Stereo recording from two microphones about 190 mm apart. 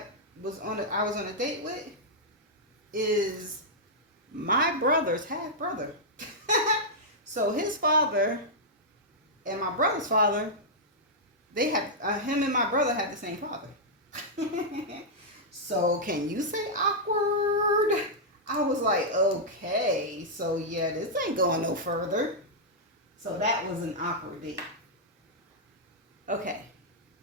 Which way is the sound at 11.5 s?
45° right (ahead or behind).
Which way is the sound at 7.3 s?
45° right (ahead or behind).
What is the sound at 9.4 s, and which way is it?
Speech, 45° right (ahead or behind).